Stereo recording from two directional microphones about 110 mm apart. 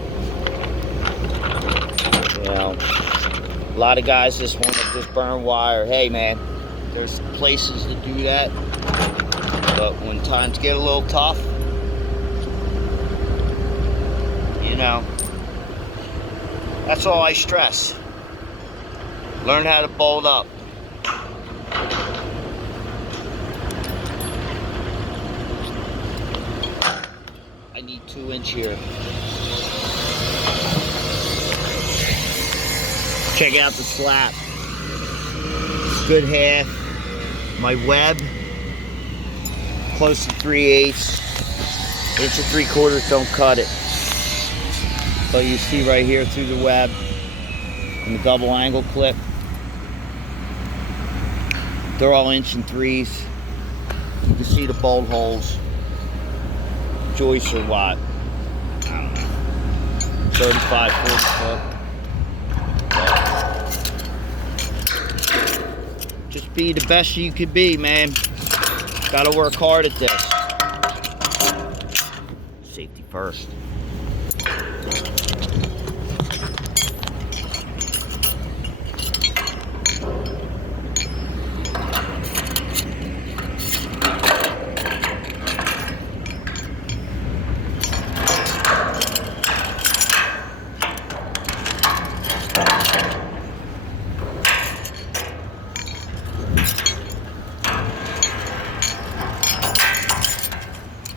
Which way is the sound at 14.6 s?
20° right (ahead or behind).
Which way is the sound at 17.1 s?
25° right (ahead or behind).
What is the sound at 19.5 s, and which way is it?
Speech, 20° right (ahead or behind).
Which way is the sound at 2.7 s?
75° left (ahead or behind).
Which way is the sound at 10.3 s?
35° right (ahead or behind).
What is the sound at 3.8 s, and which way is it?
Speech, 50° right (ahead or behind).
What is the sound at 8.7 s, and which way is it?
Keys jangling, 20° left (ahead or behind).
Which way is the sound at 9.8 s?
85° right.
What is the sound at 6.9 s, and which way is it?
Speech, 35° right (ahead or behind).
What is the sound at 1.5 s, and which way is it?
Keys jangling, 60° left (ahead or behind).